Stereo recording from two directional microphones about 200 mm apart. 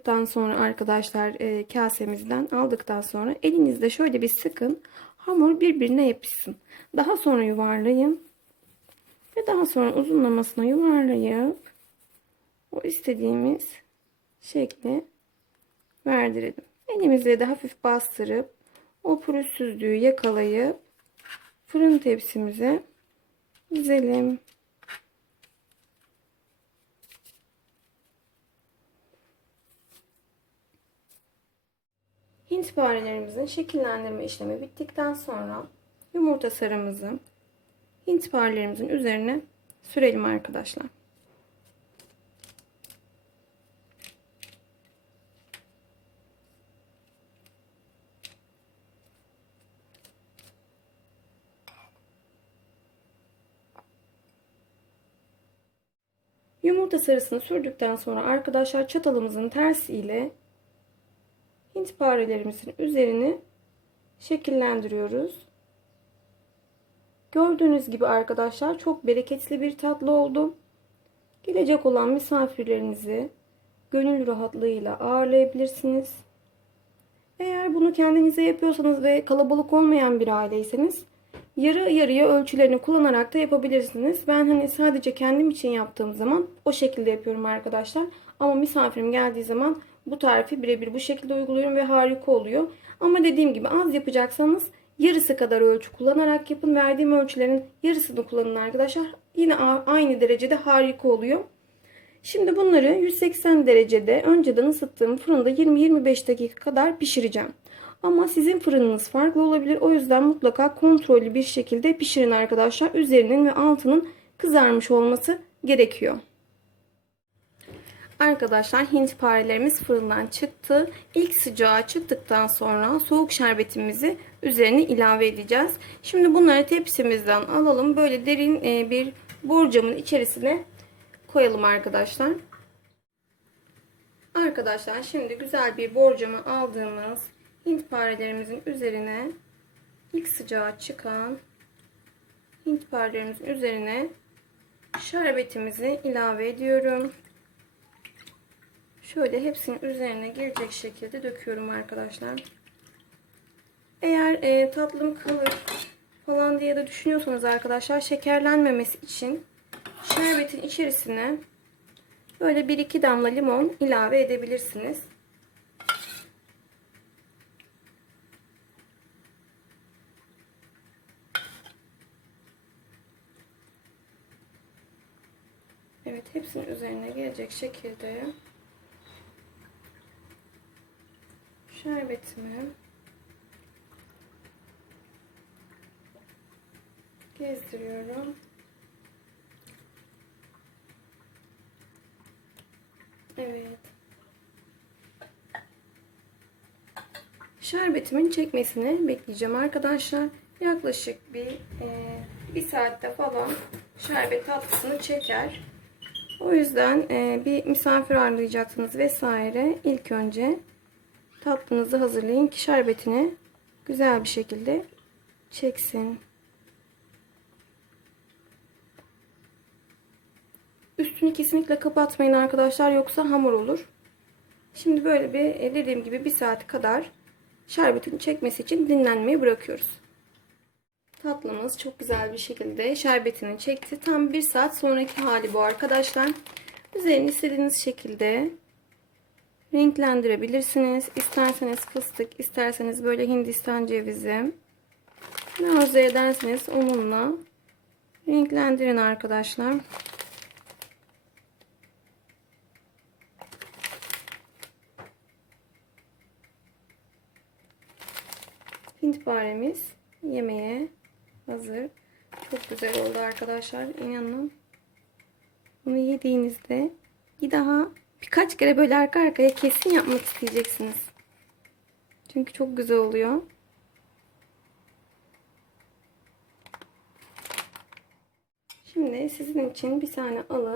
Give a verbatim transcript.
Daha sonra arkadaşlar e, kasemizden aldıktan sonra elinizde şöyle bir sıkın. Hamur birbirine yapışsın. Daha sonra yuvarlayın. Ve daha sonra uzunlamasına yuvarlayıp o istediğimiz şekli verdirelim. Elimizle de hafif bastırıp o pürüzsüzlüğü yakalayıp fırın tepsimize dizelim. Hint farelerimizin şekillendirme işlemi bittikten sonra yumurta sarımızı Hint farelerimizin üzerine sürelim arkadaşlar. Yumurta sarısını sürdükten sonra arkadaşlar çatalımızın tersiyle Hint farelerimizin üzerini şekillendiriyoruz. Gördüğünüz gibi arkadaşlar çok bereketli bir tatlı oldu. Gelecek olan misafirlerinizi gönül rahatlığıyla ağırlayabilirsiniz. Eğer bunu kendinize yapıyorsanız ve kalabalık olmayan bir aileyseniz yarı yarıya ölçülerini kullanarak da yapabilirsiniz. Ben hani sadece kendim için yaptığım zaman o şekilde yapıyorum arkadaşlar. Ama misafirim geldiği zaman bu tarifi birebir bu şekilde uyguluyorum ve harika oluyor. Ama dediğim gibi az yapacaksanız yarısı kadar ölçü kullanarak yapın. Verdiğim ölçülerin yarısını kullanın arkadaşlar. Yine aynı derecede harika oluyor. Şimdi bunları yüz seksen derecede önceden ısıttığım fırında yirmi yirmi beş dakika kadar pişireceğim. Ama sizin fırınınız farklı olabilir. O yüzden mutlaka kontrollü bir şekilde pişirin arkadaşlar. Üzerinin ve altının kızarmış olması gerekiyor. Arkadaşlar Hint farelerimiz fırından çıktı. İlk sıcağı çıktıktan sonra soğuk şerbetimizi üzerine ilave edeceğiz. Şimdi bunları tepsimizden alalım. Böyle derin bir borcamın içerisine koyalım arkadaşlar. Arkadaşlar şimdi güzel bir borcama aldığımız Hint farelerimizin üzerine ilk sıcağı çıkan Hint farelerimizin üzerine şerbetimizi ilave ediyorum. Şöyle hepsinin üzerine gelecek şekilde döküyorum arkadaşlar. Eğer e, tatlım kalır falan diye de düşünüyorsanız arkadaşlar şekerlenmemesi için şerbetin içerisine böyle bir iki damla limon ilave edebilirsiniz. Evet, hepsinin üzerine gelecek şekilde şerbetimi gezdiriyorum. Evet. Şerbetimin çekmesini bekleyeceğim arkadaşlar. Yaklaşık bir e, bir saatte falan şerbet tatlısını çeker. O yüzden e, bir misafir ağırlayacaksınız vesaire. İlk önce tatlınızı hazırlayın ki şerbetini güzel bir şekilde çeksin. Üstünü kesinlikle kapatmayın arkadaşlar, yoksa hamur olur. Şimdi böyle bir dediğim gibi bir saat kadar şerbetin çekmesi için dinlenmeye bırakıyoruz. Tatlımız çok güzel bir şekilde şerbetini çekti. Tam bir saat sonraki hali bu arkadaşlar. Üzerini istediğiniz şekilde renklendirebilirsiniz. İsterseniz fıstık, isterseniz böyle Hindistan cevizi, ne arzu ederseniz onunla renklendirin arkadaşlar. Hint faremiz yemeğe hazır. Çok güzel oldu arkadaşlar. İnanın. Bunu yediğinizde bir daha birkaç kere böyle arka arkaya kesin yapmak isteyeceksiniz. Çünkü çok güzel oluyor. Şimdi sizin için bir tane alıp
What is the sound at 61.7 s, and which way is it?
Speech, 35° right (ahead or behind).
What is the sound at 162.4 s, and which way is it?
Speech, 50° right (ahead or behind).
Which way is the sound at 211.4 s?
45° right (ahead or behind).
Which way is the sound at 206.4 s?
50° right (ahead or behind).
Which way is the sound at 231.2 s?
45° right (ahead or behind).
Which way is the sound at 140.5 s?
50° right (ahead or behind).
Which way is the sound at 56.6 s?
40° right (ahead or behind).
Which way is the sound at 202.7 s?
50° right (ahead or behind).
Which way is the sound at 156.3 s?
50° right (ahead or behind).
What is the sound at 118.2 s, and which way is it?
A woman's voice, 45° right (ahead or behind).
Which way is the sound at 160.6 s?
50° right (ahead or behind).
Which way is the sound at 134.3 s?
45° right (ahead or behind).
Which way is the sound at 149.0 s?
50° right (ahead or behind).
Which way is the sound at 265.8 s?
45° right (ahead or behind).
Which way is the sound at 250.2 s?
20° right (ahead or behind).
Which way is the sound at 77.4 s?
35° right (ahead or behind).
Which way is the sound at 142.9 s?
50° right (ahead or behind).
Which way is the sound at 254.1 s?
25° right (ahead or behind).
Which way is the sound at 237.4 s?
40° right (ahead or behind).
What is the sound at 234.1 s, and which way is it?
A woman's voice, 45° right (ahead or behind).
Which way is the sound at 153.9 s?
50° right (ahead or behind).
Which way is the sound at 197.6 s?
45° right (ahead or behind).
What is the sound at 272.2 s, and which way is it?
Speech, 45° right (ahead or behind).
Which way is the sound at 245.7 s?
45° right (ahead or behind).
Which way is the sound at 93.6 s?
35° right (ahead or behind).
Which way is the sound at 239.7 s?
45° right (ahead or behind).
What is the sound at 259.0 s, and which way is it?
Speech, 45° right (ahead or behind).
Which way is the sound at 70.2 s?
30° right (ahead or behind).